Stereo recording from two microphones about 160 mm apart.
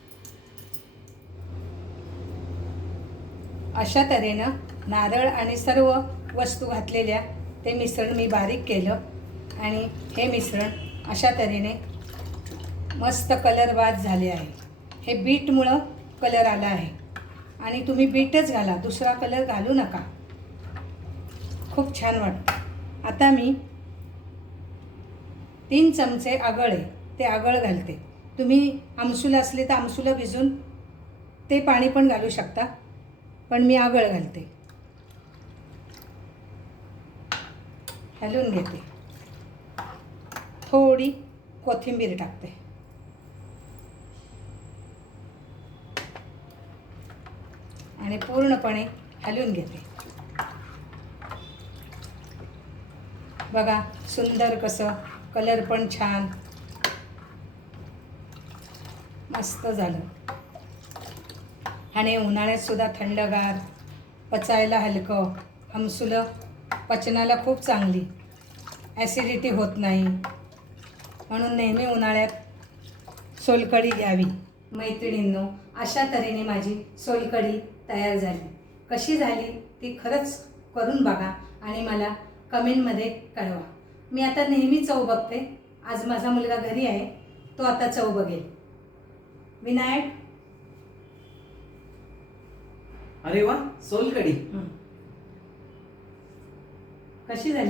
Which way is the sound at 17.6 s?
40° right (ahead or behind).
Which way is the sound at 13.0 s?
40° right (ahead or behind).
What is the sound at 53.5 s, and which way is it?
A woman's voice, 45° right (ahead or behind).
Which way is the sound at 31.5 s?
50° right (ahead or behind).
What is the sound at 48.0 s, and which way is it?
Speech, 40° right (ahead or behind).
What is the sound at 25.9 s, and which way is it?
A woman's voice, 40° right (ahead or behind).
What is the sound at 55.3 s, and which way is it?
A woman's voice, 40° right (ahead or behind).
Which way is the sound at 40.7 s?
45° right (ahead or behind).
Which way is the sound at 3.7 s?
40° right (ahead or behind).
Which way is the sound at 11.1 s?
40° right (ahead or behind).